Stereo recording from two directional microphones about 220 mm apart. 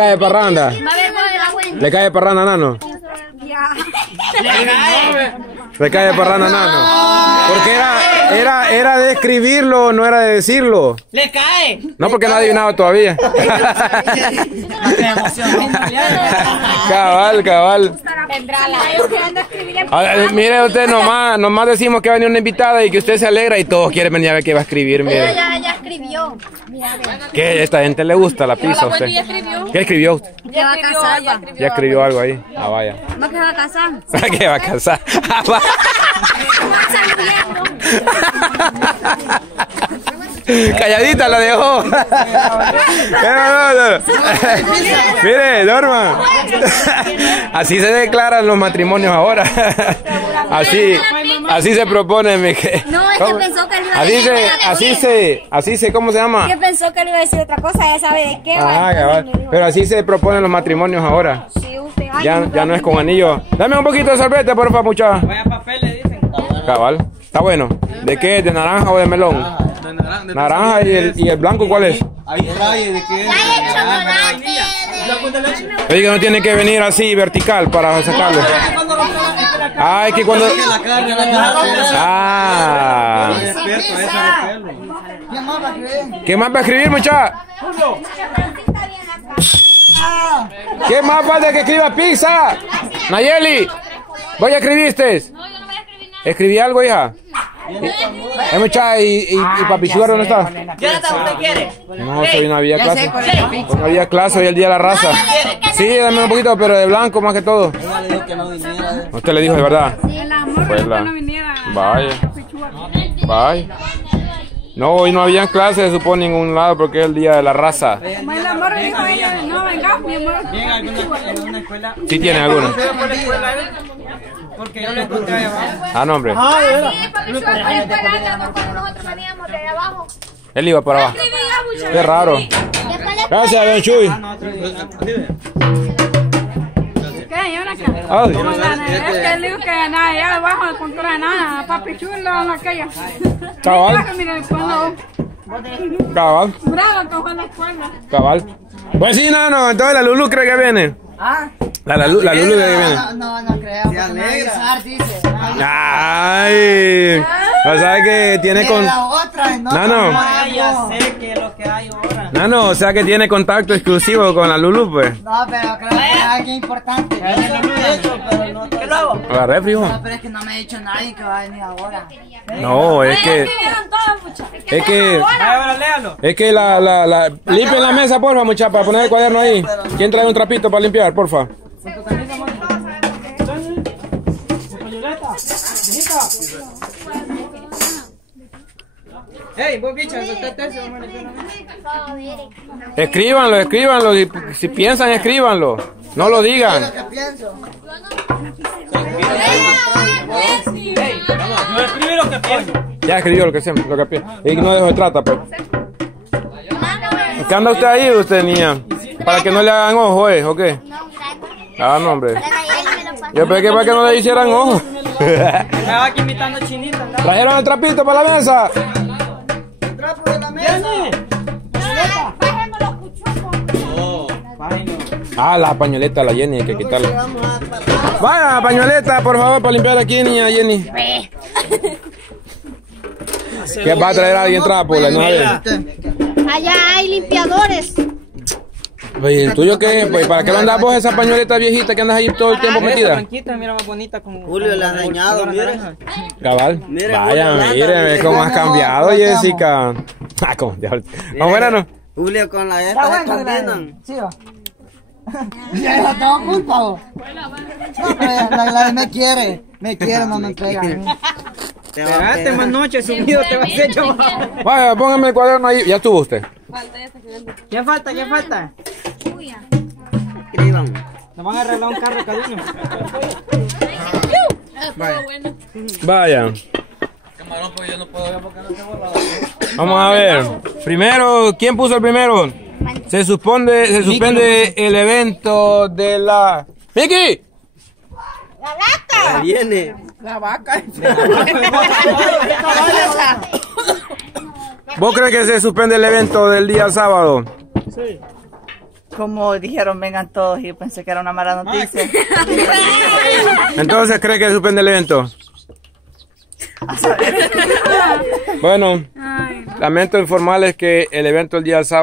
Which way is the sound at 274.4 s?
35° right (ahead or behind).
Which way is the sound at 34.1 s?
Centre (ahead or behind).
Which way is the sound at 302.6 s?
30° left (ahead or behind).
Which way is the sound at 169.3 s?
15° right (ahead or behind).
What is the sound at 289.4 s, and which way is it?
A child's voice, 35° left (ahead or behind).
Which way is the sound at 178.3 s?
25° right (ahead or behind).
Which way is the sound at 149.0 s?
20° right (ahead or behind).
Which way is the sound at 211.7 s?
10° right (ahead or behind).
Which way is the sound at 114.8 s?
5° right (ahead or behind).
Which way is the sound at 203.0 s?
15° right (ahead or behind).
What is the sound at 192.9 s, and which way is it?
Speech, 10° right (ahead or behind).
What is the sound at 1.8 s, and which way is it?
A man's voice, 20° right (ahead or behind).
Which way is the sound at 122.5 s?
5° left (ahead or behind).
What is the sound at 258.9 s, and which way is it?
Speech, 15° right (ahead or behind).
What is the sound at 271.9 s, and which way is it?
Speech, 15° right (ahead or behind).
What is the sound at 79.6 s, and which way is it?
Speech, 10° right (ahead or behind).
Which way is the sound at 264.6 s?
15° right (ahead or behind).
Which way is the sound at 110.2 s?
35° left (ahead or behind).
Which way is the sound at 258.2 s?
50° right (ahead or behind).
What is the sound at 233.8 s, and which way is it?
Speech, 15° right (ahead or behind).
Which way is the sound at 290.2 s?
20° right (ahead or behind).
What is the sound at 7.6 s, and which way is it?
Speech, 15° right (ahead or behind).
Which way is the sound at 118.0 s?
15° left (ahead or behind).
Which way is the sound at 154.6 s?
30° right (ahead or behind).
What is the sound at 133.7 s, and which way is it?
A man's voice, 35° right (ahead or behind).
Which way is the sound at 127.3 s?
10° right (ahead or behind).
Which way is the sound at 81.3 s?
10° left (ahead or behind).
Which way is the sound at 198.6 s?
35° right (ahead or behind).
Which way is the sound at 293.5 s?
20° right (ahead or behind).